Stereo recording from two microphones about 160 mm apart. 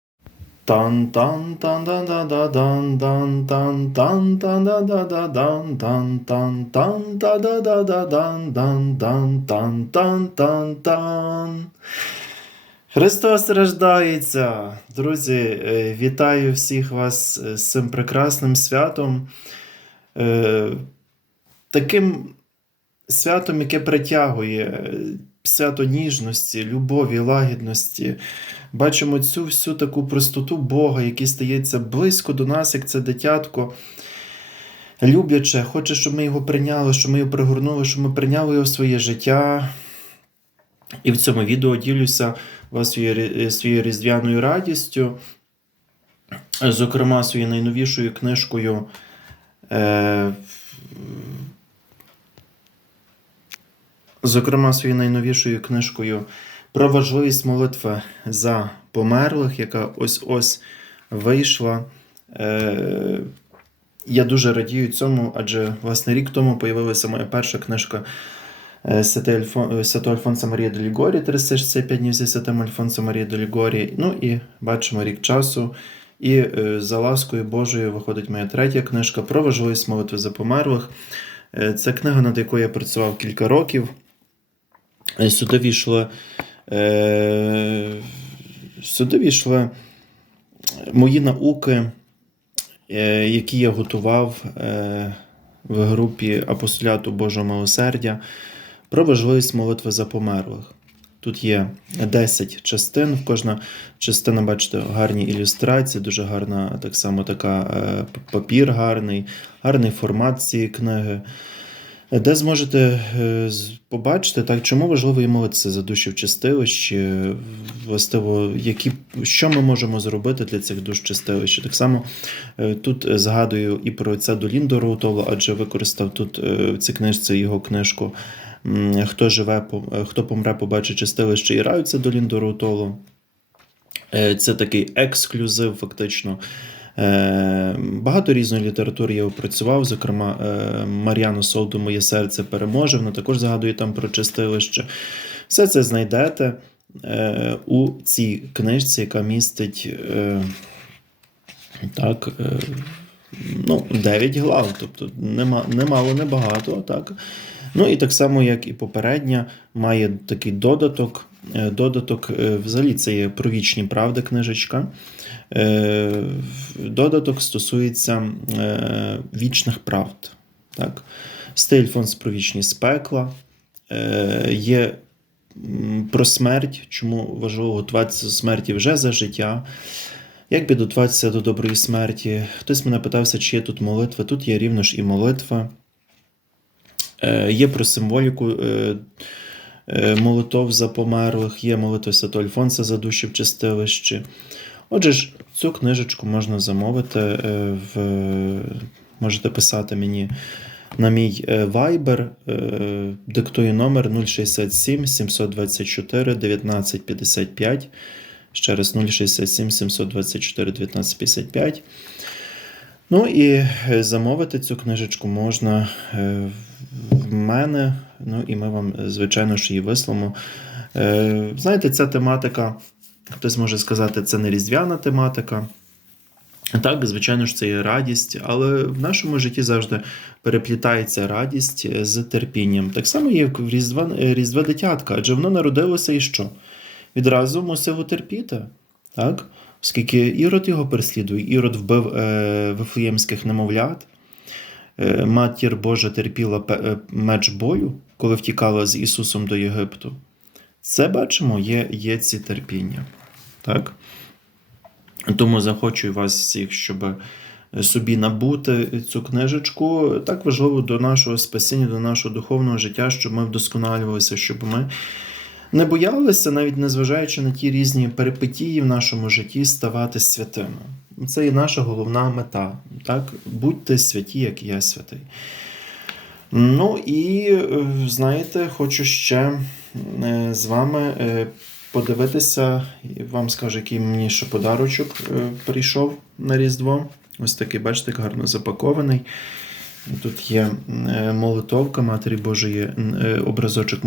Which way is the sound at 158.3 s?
55° right (ahead or behind).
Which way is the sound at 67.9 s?
45° right (ahead or behind).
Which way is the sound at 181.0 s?
60° right (ahead or behind).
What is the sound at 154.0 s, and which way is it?
Speech, 60° right (ahead or behind).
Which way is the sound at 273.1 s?
55° right (ahead or behind).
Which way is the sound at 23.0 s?
50° right (ahead or behind).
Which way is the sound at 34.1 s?
45° right (ahead or behind).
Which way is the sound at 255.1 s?
55° right (ahead or behind).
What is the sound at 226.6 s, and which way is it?
Speech, 50° right (ahead or behind).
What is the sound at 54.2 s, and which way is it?
Speech, 50° right (ahead or behind).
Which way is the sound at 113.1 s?
60° right (ahead or behind).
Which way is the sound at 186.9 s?
60° right (ahead or behind).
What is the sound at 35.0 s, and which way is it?
Speech, 50° right (ahead or behind).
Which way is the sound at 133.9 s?
60° right (ahead or behind).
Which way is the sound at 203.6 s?
65° right (ahead or behind).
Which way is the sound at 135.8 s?
60° right (ahead or behind).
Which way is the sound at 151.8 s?
55° right (ahead or behind).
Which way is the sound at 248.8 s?
60° right (ahead or behind).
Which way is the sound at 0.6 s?
45° right (ahead or behind).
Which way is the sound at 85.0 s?
60° right (ahead or behind).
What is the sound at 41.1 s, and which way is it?
Speech, 50° right (ahead or behind).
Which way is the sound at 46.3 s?
50° right (ahead or behind).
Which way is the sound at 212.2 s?
60° right (ahead or behind).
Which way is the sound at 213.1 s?
65° right (ahead or behind).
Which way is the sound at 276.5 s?
50° right (ahead or behind).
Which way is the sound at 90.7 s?
55° right (ahead or behind).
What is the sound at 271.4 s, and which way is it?
Speech, 65° right (ahead or behind).